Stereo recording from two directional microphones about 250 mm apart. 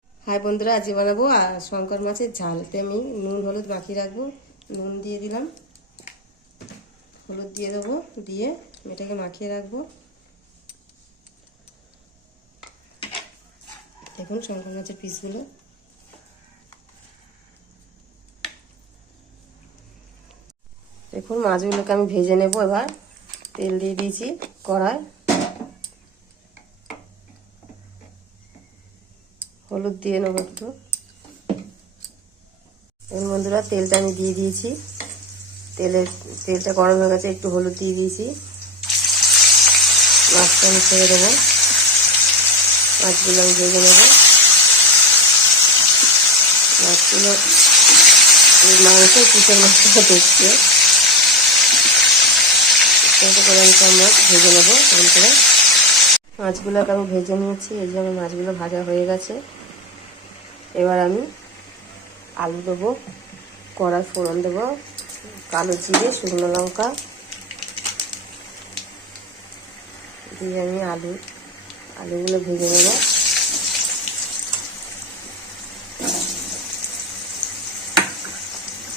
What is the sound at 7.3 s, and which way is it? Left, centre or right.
A woman's voice, left.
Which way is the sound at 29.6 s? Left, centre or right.
Centre.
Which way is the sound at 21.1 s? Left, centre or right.
Centre.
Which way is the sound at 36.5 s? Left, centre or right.
Centre.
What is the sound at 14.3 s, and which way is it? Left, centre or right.
A woman's voice, left.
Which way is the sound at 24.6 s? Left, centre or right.
Centre.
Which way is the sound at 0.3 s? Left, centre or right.
Left.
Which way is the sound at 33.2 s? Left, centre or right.
Centre.